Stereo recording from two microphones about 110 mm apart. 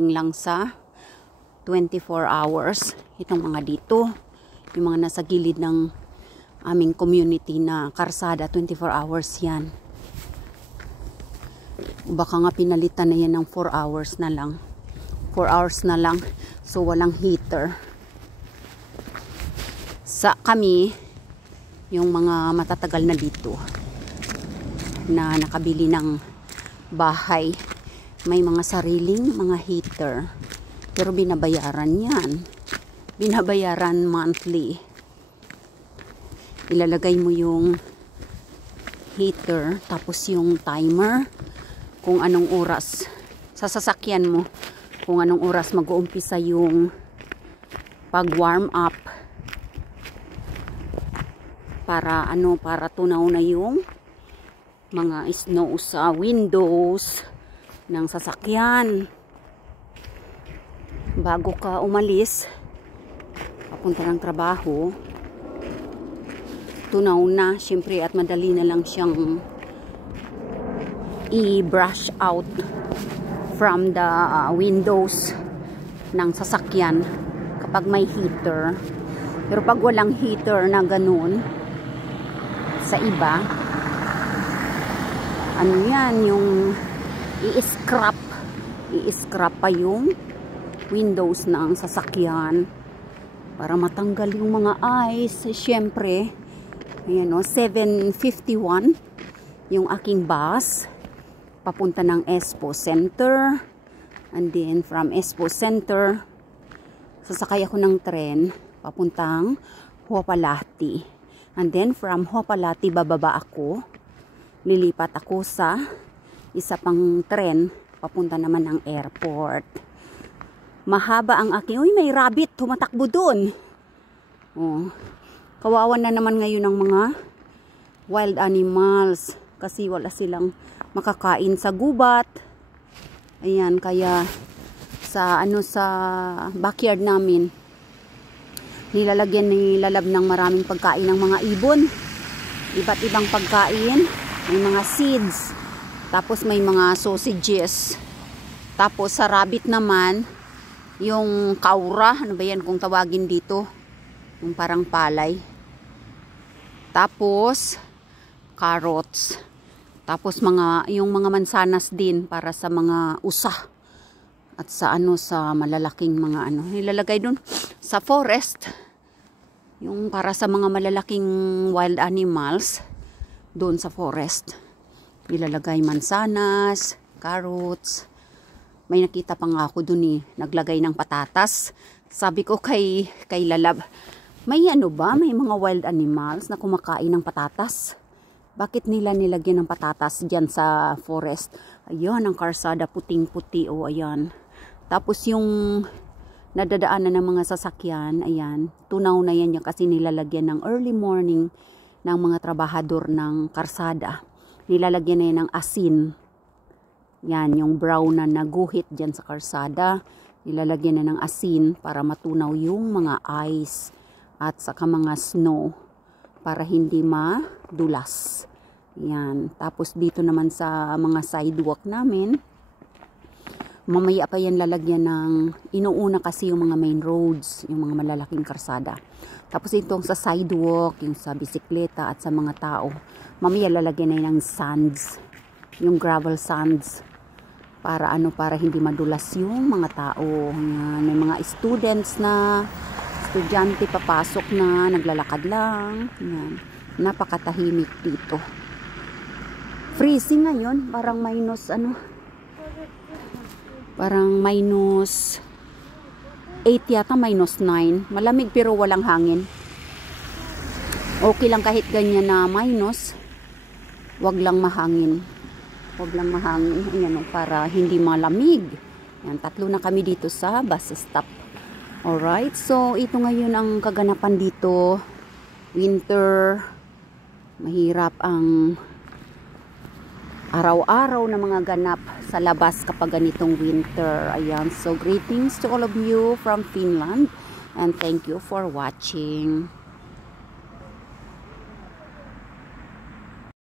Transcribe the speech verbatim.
lang sa twenty-four hours. Itong mga dito, yung mga nasa gilid ng aming community na karsada, twenty-four hours yan. Baka nga pinalitan na yan ng four hours na lang. four hours na lang. So walang heater. Sa kami, yung mga matatagal na dito na nakabili ng bahay, may mga sariling mga heater. Pero binabayaran yan. Binabayaran monthly. Ilalagay mo yung heater, tapos yung timer, kung anong oras sa sasakyan mo, kung anong oras mag-uumpisa yung pag-warm up. Para ano, para tunaw na yung mga snow sa windows ng sasakyan. Bago ka umalis papunta ng trabaho, tunaw na syempre, at madali na lang siyang i-brush out from the uh, windows ng sasakyan kapag may heater. Pero pag walang heater na ganun sa iba, ano yan, yung i-scrap i-scrap pa yung windows ng sasakyan para matanggal yung mga ice. Syempre, ayan o, seven fifty-one yung aking bus papunta ng Expo Center, and then from Expo Center sasakay ako ng tren papuntang Huapalati, and then from Huapalati bababa ako, lilipat ako sa isa pang tren papunta naman ng airport. Mahaba ang aking, uy, may rabbit tumatakbo doon. Oh, kawawan na naman ngayon ng mga wild animals kasi wala silang makakain sa gubat. Ayan, kaya sa ano, sa backyard namin nilalagyan, nilalab ng maraming pagkain ng mga ibon. Iba't ibang pagkain, may mga seeds, tapos may mga sausages. Tapos sa rabbit naman, yung kaura, ano ba yan kung tawagin dito, yung parang palay. Tapos carrots. Tapos mga, yung mga mansanas din para sa mga usa. At sa ano, sa malalaking mga ano, nilalagay dun sa forest. Yung para sa mga malalaking wild animals, doon sa forest. Nilalagay mansanas, carrots. May nakita pa nga ako dun eh, naglagay ng patatas. Sabi ko kay, kay Lalab, may ano ba, may mga wild animals na kumakain ng patatas? Bakit nila nilagyan ng patatas dyan sa forest? Ayan, ang karsada puting-puti, o oh, ayan. Tapos yung nadadaanan ng mga sasakyan, ayan, tunaw na yan yan kasi nilalagyan ng early morning ng mga trabahador ng karsada. Nilalagyan na yan ng asin. Yan, yung brown na naguhit dyan sa karsada, nilalagyan na ng asin para matunaw yung mga ice at saka mga snow para hindi madulas. Yan. Tapos dito naman sa mga sidewalk namin, mamaya pa yan lalagyan ng, inuuna kasi yung mga main roads, yung mga malalaking karsada. Tapos itong sa sidewalk, yung sa bisikleta at sa mga tao, mamaya lalagyan na yan ng sands, yung gravel sands. Para ano, para hindi madulas yung mga tao. Yan, may mga students na, estudyante papasok na, naglalakad lang. Yan, napakatahimik dito. Freezing ngayon, parang minus ano, parang minus eight yata, minus nine. Malamig pero walang hangin. Okay lang kahit ganyan na minus, wag lang mahangin. Huwag lang mahangin, ayan, para hindi malamig. Yan, tatlo na kami dito sa bus stop. Alright, so ito ngayon ang kaganapan dito. Winter, mahirap ang araw-araw na mga ganap sa labas kapag ganitong winter. Ayan, so greetings to all of you from Finland and thank you for watching.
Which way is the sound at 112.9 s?
25° left (ahead or behind).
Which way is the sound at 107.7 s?
45° left (ahead or behind).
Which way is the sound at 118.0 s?
25° left (ahead or behind).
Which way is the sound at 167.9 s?
15° left (ahead or behind).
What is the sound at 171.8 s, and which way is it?
A woman's voice, 15° left (ahead or behind).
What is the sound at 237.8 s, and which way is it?
Speech, 30° left (ahead or behind).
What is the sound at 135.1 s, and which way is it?
A woman's voice, 20° left (ahead or behind).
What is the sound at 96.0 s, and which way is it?
Speech, 30° left (ahead or behind).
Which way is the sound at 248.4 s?
35° left (ahead or behind).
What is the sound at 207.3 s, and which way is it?
A woman's voice, 25° left (ahead or behind).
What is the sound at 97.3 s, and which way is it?
Speech, 20° left (ahead or behind).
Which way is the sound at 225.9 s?
35° left (ahead or behind).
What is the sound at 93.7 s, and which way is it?
Speech, 30° left (ahead or behind).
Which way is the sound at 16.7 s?
30° left (ahead or behind).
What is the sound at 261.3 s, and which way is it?
A woman's voice, 45° left (ahead or behind).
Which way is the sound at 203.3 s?
30° left (ahead or behind).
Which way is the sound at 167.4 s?
25° left (ahead or behind).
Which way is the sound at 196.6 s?
25° left (ahead or behind).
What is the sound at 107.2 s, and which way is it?
Speech, 25° left (ahead or behind).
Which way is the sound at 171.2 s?
25° left (ahead or behind).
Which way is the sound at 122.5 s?
25° left (ahead or behind).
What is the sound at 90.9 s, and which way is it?
Speech, 15° left (ahead or behind).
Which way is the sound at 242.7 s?
35° right (ahead or behind).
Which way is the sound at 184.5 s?
30° left (ahead or behind).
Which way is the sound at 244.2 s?
5° left (ahead or behind).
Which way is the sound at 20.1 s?
15° left (ahead or behind).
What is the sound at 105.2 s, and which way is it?
Speech, 30° left (ahead or behind).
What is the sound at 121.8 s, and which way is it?
A woman's voice, 60° left (ahead or behind).